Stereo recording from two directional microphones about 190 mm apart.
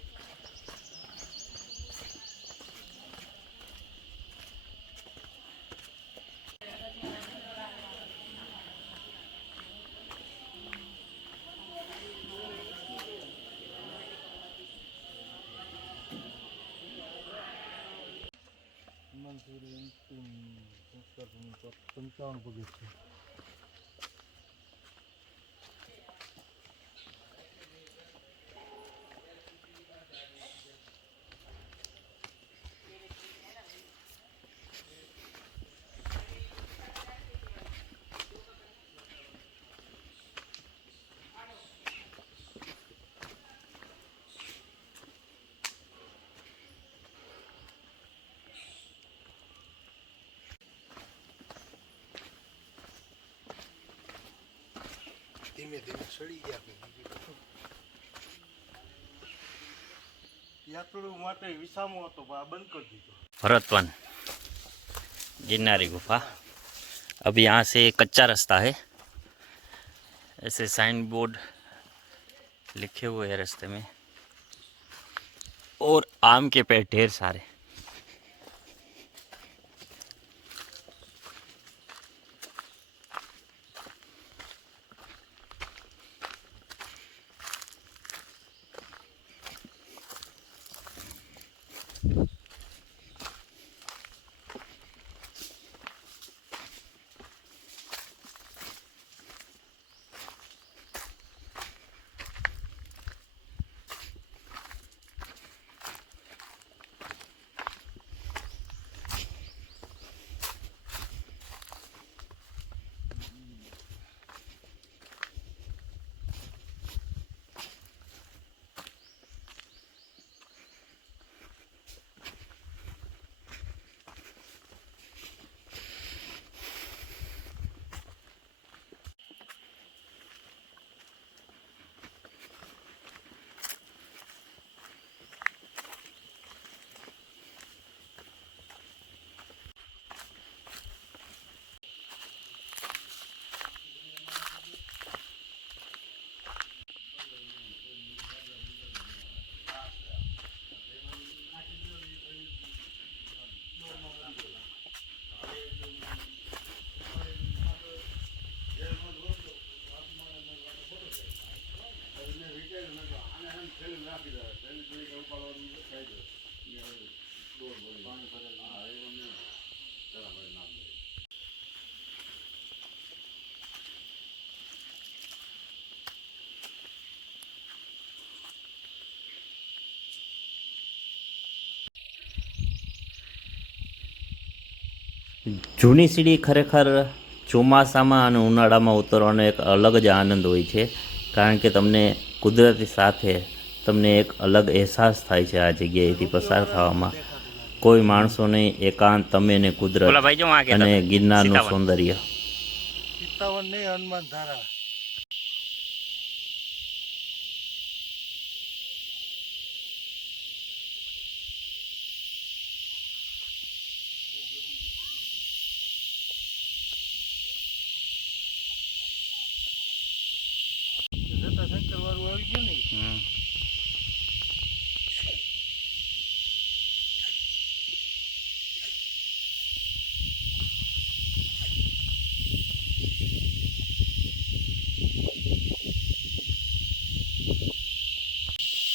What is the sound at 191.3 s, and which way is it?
Speech, centre (ahead or behind).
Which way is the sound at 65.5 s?
5° right (ahead or behind).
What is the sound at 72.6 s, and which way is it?
Speech, centre (ahead or behind).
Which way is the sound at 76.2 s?
20° left (ahead or behind).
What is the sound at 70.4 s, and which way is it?
Speech, 5° right (ahead or behind).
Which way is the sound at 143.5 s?
10° right (ahead or behind).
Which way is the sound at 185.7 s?
5° left (ahead or behind).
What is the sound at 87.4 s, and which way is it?
Crumpling, centre (ahead or behind).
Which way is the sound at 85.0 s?
5° right (ahead or behind).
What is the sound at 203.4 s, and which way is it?
Insect, 15° right (ahead or behind).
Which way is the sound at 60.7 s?
15° left (ahead or behind).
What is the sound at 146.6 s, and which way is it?
Walk, 5° right (ahead or behind).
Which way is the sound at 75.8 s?
40° left (ahead or behind).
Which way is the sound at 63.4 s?
Centre (ahead or behind).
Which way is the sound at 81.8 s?
10° right (ahead or behind).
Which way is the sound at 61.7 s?
5° right (ahead or behind).